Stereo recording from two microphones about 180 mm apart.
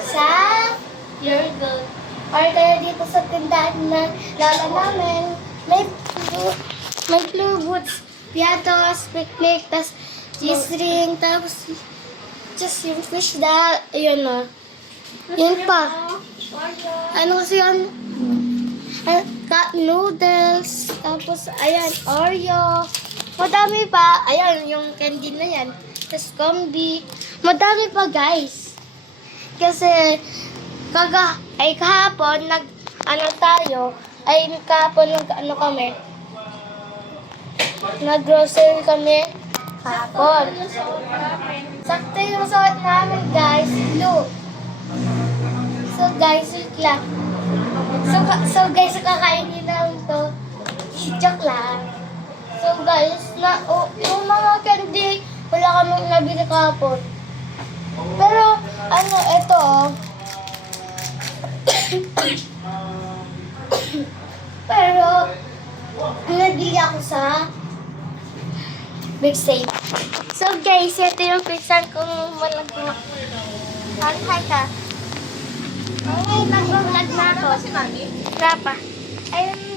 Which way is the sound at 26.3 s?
50° right (ahead or behind).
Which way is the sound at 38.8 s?
Centre (ahead or behind).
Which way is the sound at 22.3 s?
40° right (ahead or behind).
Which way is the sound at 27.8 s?
25° right (ahead or behind).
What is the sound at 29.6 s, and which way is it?
A child's voice, 15° right (ahead or behind).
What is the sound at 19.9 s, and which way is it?
Child singing, 50° right (ahead or behind).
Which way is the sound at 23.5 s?
10° left (ahead or behind).